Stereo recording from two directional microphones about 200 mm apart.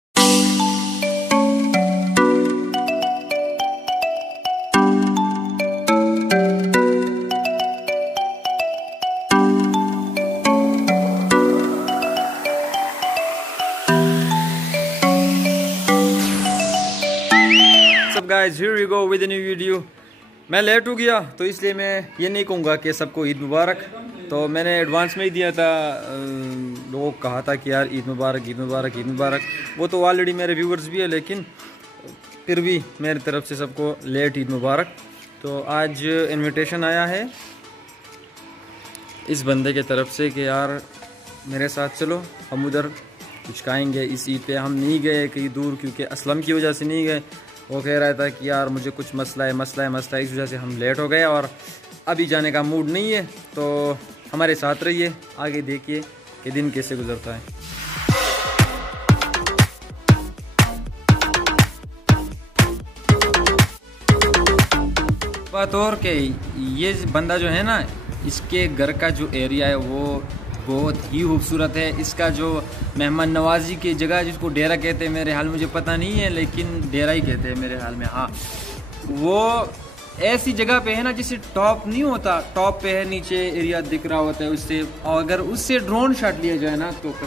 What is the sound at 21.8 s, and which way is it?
Speech, 15° left (ahead or behind).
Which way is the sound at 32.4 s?
15° left (ahead or behind).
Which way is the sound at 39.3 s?
30° left (ahead or behind).